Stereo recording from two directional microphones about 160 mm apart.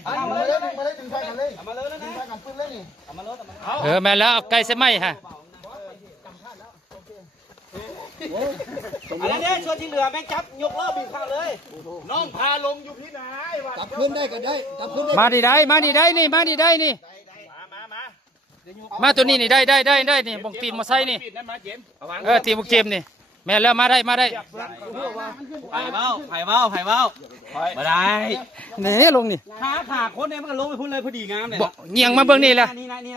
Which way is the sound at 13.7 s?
35° right (ahead or behind).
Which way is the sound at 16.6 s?
25° left (ahead or behind).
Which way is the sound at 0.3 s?
25° left (ahead or behind).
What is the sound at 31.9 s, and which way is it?
Speech, centre (ahead or behind).